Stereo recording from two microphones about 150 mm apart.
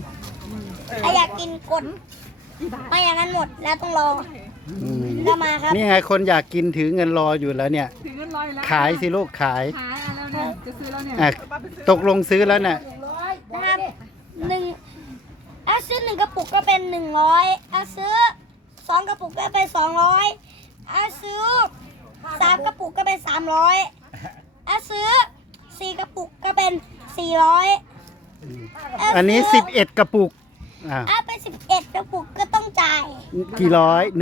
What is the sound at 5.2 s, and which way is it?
Speech, 40° right (ahead or behind).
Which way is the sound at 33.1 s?
15° left (ahead or behind).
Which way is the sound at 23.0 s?
45° right (ahead or behind).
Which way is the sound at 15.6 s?
40° right (ahead or behind).